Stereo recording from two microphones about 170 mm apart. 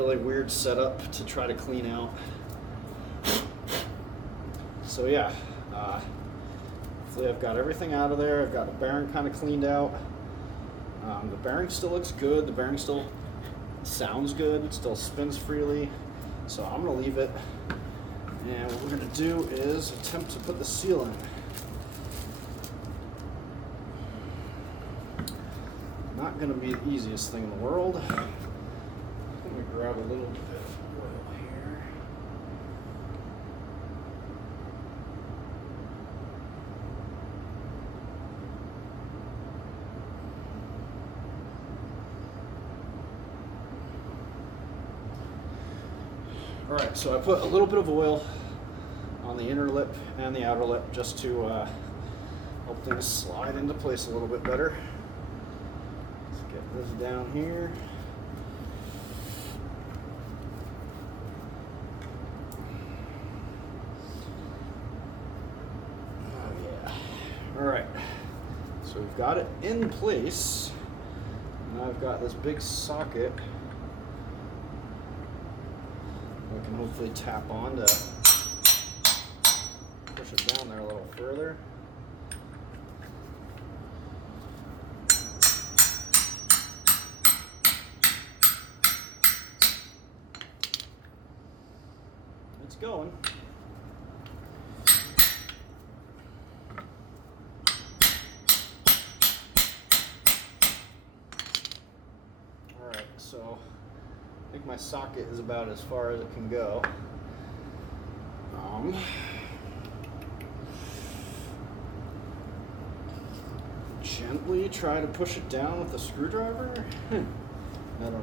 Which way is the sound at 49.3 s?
30° right (ahead or behind).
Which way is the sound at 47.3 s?
25° right (ahead or behind).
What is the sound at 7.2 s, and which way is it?
Speech, 35° right (ahead or behind).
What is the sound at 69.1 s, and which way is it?
Speech, 30° right (ahead or behind).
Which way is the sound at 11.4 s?
30° right (ahead or behind).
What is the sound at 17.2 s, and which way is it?
Speech, 30° right (ahead or behind).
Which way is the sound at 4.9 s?
30° right (ahead or behind).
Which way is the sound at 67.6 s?
30° right (ahead or behind).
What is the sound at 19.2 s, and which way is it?
Speech, 30° right (ahead or behind).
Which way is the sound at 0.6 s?
45° right (ahead or behind).